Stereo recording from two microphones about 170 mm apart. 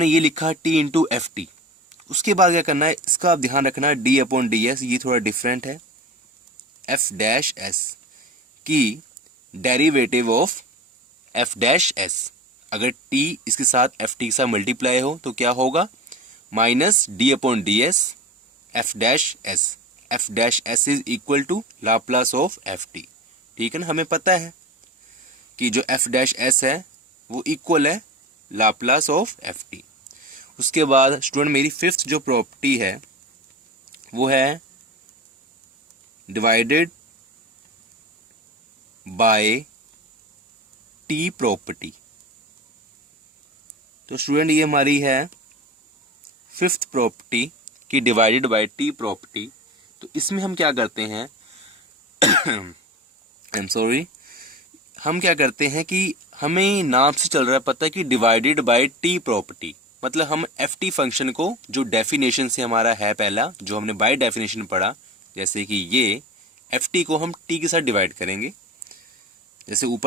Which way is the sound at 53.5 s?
60° right (ahead or behind).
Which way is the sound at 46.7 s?
60° right (ahead or behind).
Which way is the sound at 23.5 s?
45° right (ahead or behind).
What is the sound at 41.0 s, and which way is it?
Speech, 55° right (ahead or behind).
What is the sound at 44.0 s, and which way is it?
Speech, 65° right (ahead or behind).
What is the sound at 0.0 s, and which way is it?
Speech, 45° right (ahead or behind).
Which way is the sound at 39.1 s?
55° right (ahead or behind).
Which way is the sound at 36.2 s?
60° right (ahead or behind).